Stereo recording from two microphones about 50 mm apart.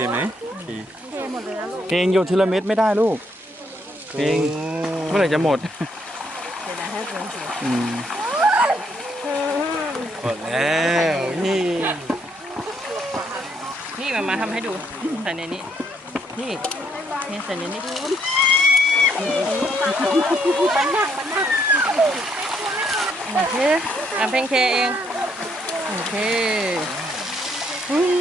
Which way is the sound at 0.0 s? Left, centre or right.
Right.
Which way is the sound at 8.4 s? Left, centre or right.
Right.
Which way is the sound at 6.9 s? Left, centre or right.
Centre.